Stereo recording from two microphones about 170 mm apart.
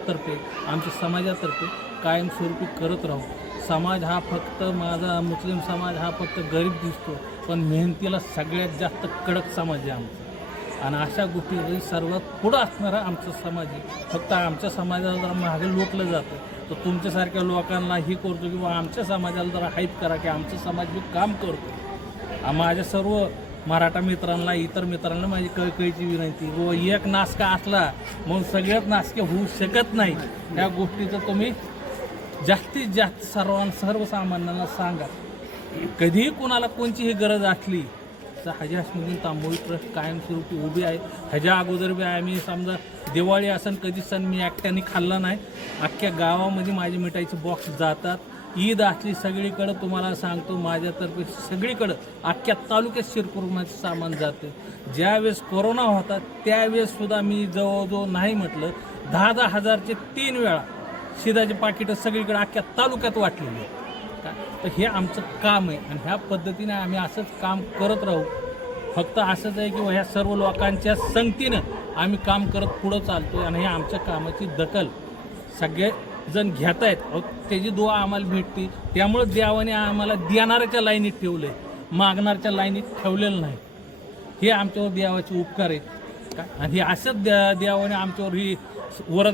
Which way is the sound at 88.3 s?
45° left (ahead or behind).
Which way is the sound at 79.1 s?
35° left (ahead or behind).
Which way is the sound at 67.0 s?
5° left (ahead or behind).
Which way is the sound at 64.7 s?
5° left (ahead or behind).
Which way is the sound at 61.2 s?
10° left (ahead or behind).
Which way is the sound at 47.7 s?
10° left (ahead or behind).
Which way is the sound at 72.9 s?
40° left (ahead or behind).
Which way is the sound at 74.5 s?
40° left (ahead or behind).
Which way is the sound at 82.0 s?
Centre (ahead or behind).